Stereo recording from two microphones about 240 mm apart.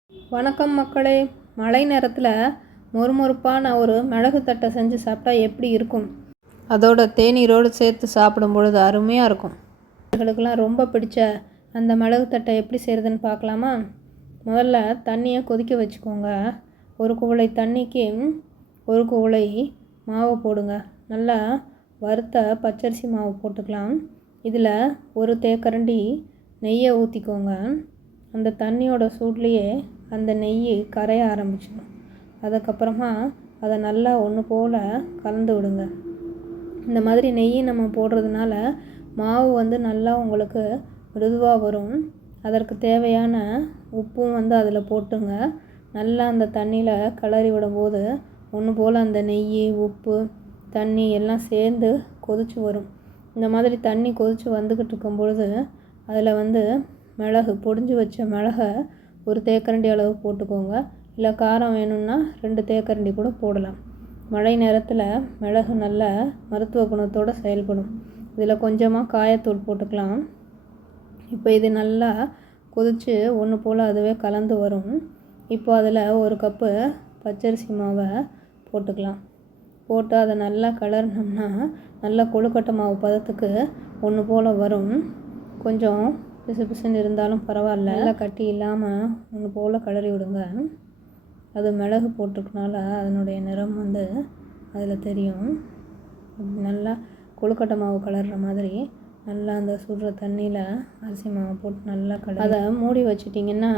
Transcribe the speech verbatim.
வணக்கம் மக்களே. மழை நேரத்தில் மொறுமொறுப்பான ஒரு மிளகு தட்டை செஞ்சு சாப்பிட்டா எப்படி இருக்கும்? அதோட தேநீரோடு சேர்த்து சாப்பிடும் பொழுது அருமையாக இருக்கும். எங்களுக்கெல்லாம் ரொம்ப பிடிச்ச அந்த மிளகு தட்டை எப்படி செய்கிறதுன்னு பார்க்கலாமா? முதல்ல தண்ணியை கொதிக்க வச்சுக்கோங்க. ஒரு குவளை தண்ணிக்கு ஒரு குவளை மாவு போடுங்க. நல்லா வறுத்த பச்சரிசி மாவு போட்டுக்கலாம். இதில் ஒரு தேக்கரண்டி நெய்யை ஊற்றிக்கோங்க. அந்த தண்ணியோட சூட்லேயே அந்த நெய் கரைய ஆரம்பிச்சிடும். அதுக்கப்புறமா அதை நல்லா ஒன்று போல் கலந்து விடுங்க. இந்த மாதிரி நெய் நம்ம போடுறதுனால மாவு வந்து நல்லா உங்களுக்கு மிருதுவாக வரும். அதற்கு தேவையான உப்பும் வந்து அதில் போட்டுங்க. நல்லா அந்த தண்ணியில் கிளறி விடும்போது ஒன்று போல் அந்த நெய், உப்பு, தண்ணி எல்லாம் சேர்ந்து கொதித்து வரும். இந்த மாதிரி தண்ணி கொதித்து வந்துக்கிட்டு இருக்கும்பொழுது அதில் வந்து மிளகு, பொடிஞ்சு வச்ச மிளகை ஒரு தேக்கரண்டி அளவு போட்டுக்கோங்க. இல்லை காரம் வேணும்னா ரெண்டு தேக்கரண்டி கூட போடலாம். மழை நேரத்தில் மிளகு நல்ல மருத்துவ குணத்தோடு செயல்படும். இதில் கொஞ்சமாக காயத்தூள் போட்டுக்கலாம். இப்போ இது நல்லா கொதித்து ஒன்று போல் அதுவே கலந்து வரும். இப்போ அதில் ஒரு கப்பு பச்சரிசி மாவை போட்டுக்கலாம். போட்டு அதை நல்லா கிளறினோம்னா நல்லா கொழுக்கட்டை மாவு பதத்துக்கு ஒன்று போல் வரும். கொஞ்சம் பிசு பிசுன்னு இருந்தாலும் பரவாயில்ல, நல்லா கட்டி இல்லாமல் ஒன்று போல் கிளறி விடுங்க. அது மிளகு போட்டிருக்கனால அதனுடைய நிறம் வந்து அதில் தெரியும். நல்லா கொழுக்கட்டை மாவு கிளறுற மாதிரி நல்லா அந்த சுடுற தண்ணியில் அரிசி மாவை போட்டு நல்லா கிளறி அதை மூடி வச்சிட்டிங்கன்னா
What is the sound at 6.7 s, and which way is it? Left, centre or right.
A woman's voice, right.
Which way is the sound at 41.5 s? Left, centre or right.
Centre.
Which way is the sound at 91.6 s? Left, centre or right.
Centre.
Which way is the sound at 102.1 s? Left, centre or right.
Centre.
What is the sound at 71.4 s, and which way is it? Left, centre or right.
A woman's voice, centre.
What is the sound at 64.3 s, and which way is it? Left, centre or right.
A woman's voice, centre.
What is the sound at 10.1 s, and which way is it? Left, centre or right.
A woman's voice, centre.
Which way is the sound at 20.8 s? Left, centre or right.
Centre.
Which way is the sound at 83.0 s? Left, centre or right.
Centre.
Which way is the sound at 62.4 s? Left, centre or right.
Centre.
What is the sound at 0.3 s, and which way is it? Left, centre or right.
A woman's voice, centre.